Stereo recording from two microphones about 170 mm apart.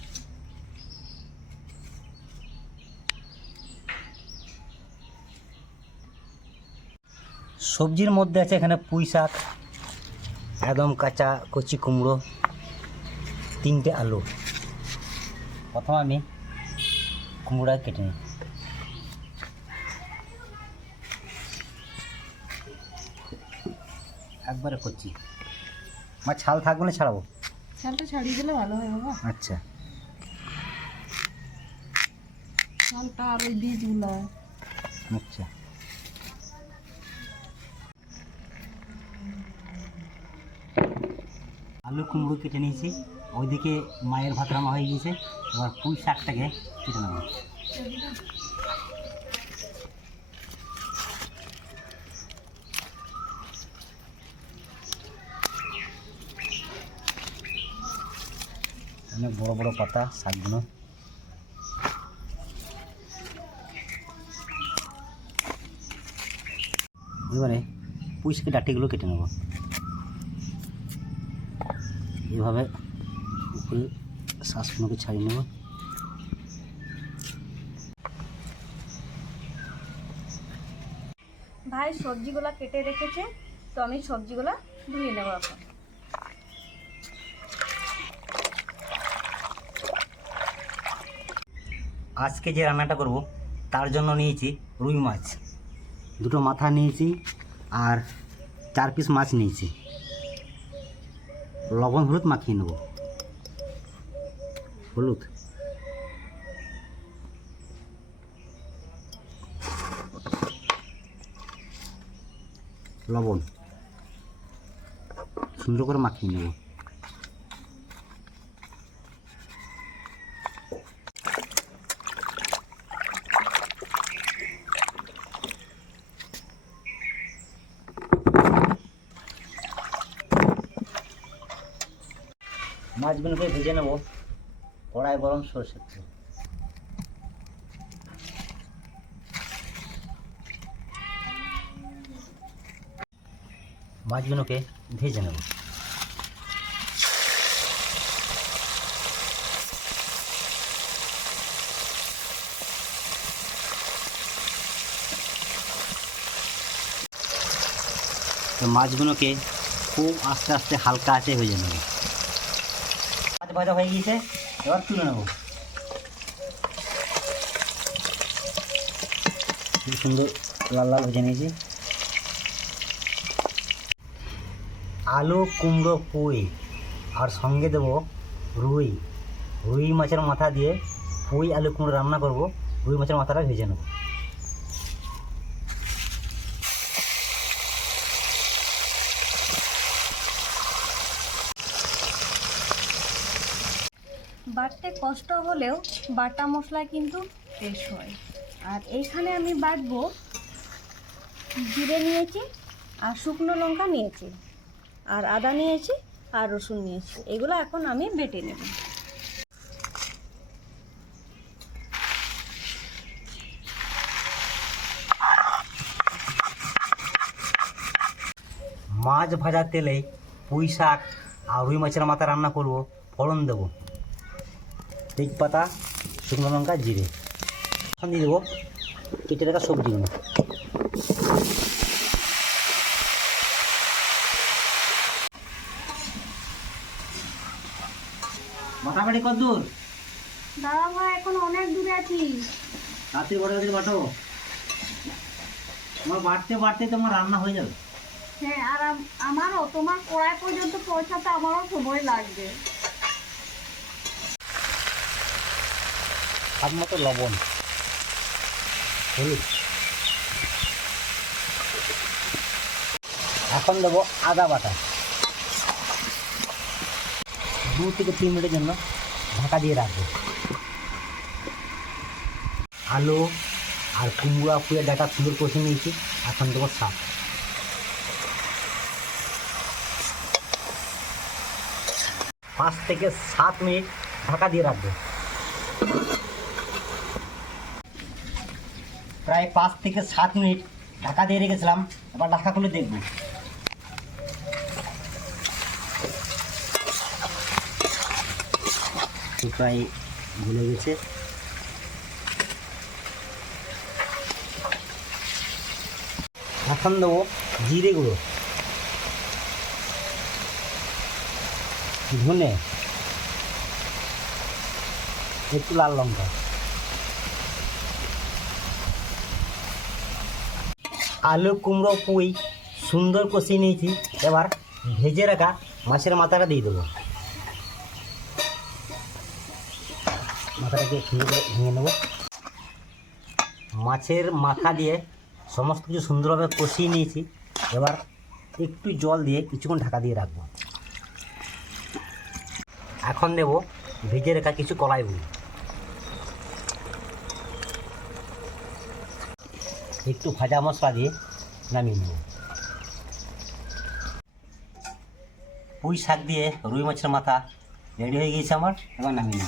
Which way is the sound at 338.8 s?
15° right (ahead or behind).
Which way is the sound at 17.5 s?
40° right (ahead or behind).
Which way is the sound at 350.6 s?
20° right (ahead or behind).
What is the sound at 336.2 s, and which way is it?
Speech, 5° right (ahead or behind).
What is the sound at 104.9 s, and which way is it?
Speech, 25° right (ahead or behind).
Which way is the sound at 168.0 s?
25° right (ahead or behind).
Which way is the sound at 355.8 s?
15° right (ahead or behind).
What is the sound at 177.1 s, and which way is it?
Speech, 20° right (ahead or behind).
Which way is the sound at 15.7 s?
35° right (ahead or behind).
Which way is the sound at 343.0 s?
5° right (ahead or behind).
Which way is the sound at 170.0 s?
55° right (ahead or behind).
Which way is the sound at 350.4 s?
30° right (ahead or behind).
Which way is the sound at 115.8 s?
10° right (ahead or behind).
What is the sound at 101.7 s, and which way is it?
Speech, 20° right (ahead or behind).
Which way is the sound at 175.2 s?
20° right (ahead or behind).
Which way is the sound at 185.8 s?
40° right (ahead or behind).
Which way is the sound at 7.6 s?
25° right (ahead or behind).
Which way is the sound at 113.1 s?
10° right (ahead or behind).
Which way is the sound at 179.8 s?
15° right (ahead or behind).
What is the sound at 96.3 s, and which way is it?
Speech, 20° right (ahead or behind).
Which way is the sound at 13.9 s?
25° right (ahead or behind).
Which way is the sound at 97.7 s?
15° right (ahead or behind).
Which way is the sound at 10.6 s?
25° right (ahead or behind).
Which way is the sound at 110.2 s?
Centre (ahead or behind).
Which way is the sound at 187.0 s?
35° right (ahead or behind).